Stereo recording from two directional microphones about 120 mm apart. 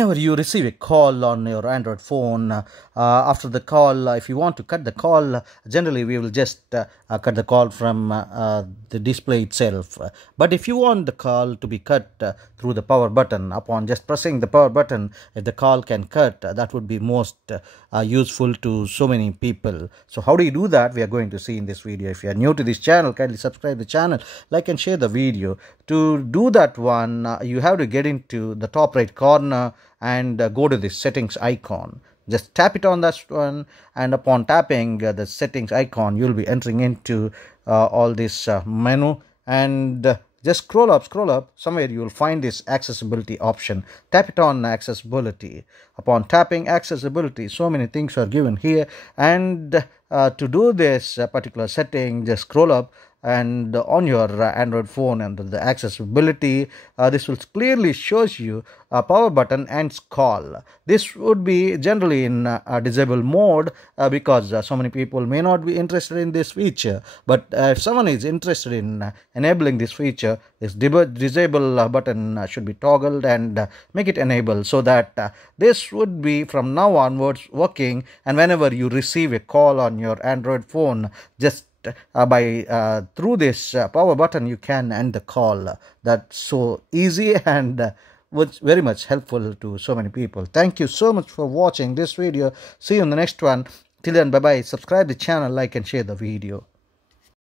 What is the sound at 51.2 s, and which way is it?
Speech, 15° left (ahead or behind).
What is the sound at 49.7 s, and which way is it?
Speech, 30° left (ahead or behind).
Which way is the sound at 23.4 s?
35° right (ahead or behind).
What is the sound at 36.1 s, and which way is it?
Speech, 35° right (ahead or behind).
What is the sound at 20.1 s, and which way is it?
Speech, 25° right (ahead or behind).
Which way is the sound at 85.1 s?
55° right (ahead or behind).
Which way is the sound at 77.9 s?
5° right (ahead or behind).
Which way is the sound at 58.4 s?
10° left (ahead or behind).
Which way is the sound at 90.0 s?
20° right (ahead or behind).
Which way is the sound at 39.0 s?
30° left (ahead or behind).